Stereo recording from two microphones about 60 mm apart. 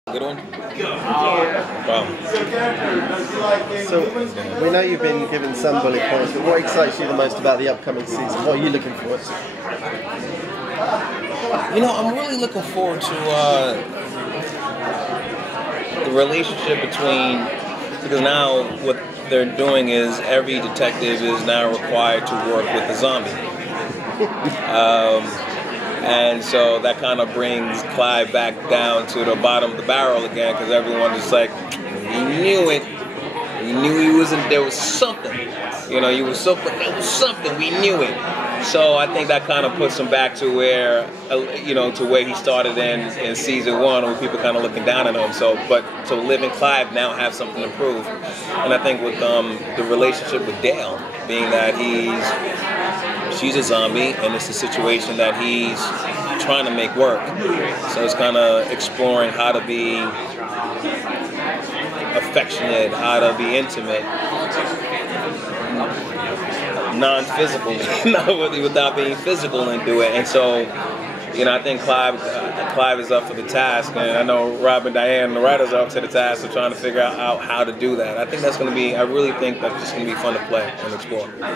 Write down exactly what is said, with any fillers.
Good one? Wow. So, we know you've been given some bullet points, but what excites you the most about the upcoming season? What are you looking forward to? You know, I'm really looking forward to uh, the relationship between, because now what they're doing is every detective is now required to work with the zombie. Um, And so that kind of brings Clyde back down to the bottom of the barrel again, because everyone just like, we knew it. We knew he wasn't, there was something. You know, you was so, there was something, we knew it. So I think that kind of puts him back to where, you know, to where he started in, in season one, with people kind of looking down at him. So, but so Liv and Clive now have something to prove. And I think with um, the relationship with Dale, being that he's, she's a zombie, and it's a situation that he's trying to make work. So it's kind of exploring how to be affectionate, how to be intimate, non-physical, without being physical into it. And so, you know, I think Clive, uh, Clive is up for the task, and I know Rob and Diane, the writers, are up to the task of trying to figure out how, how to do that. I think that's going to be, I really think that's just going to be fun to play and explore.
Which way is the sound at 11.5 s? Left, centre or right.
Centre.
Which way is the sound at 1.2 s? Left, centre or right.
Left.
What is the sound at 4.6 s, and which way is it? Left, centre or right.
A man's voice, right.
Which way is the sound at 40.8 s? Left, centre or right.
Centre.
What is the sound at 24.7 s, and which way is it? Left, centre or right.
Speech, centre.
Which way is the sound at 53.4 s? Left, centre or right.
Centre.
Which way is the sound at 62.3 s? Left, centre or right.
Centre.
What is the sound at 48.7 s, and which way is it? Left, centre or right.
Speech, centre.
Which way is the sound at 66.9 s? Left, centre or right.
Centre.